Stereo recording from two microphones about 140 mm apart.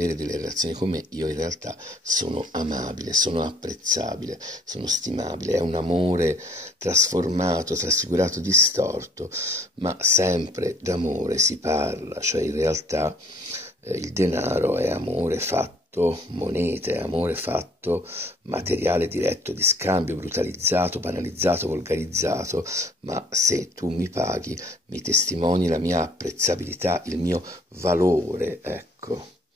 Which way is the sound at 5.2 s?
25° right (ahead or behind).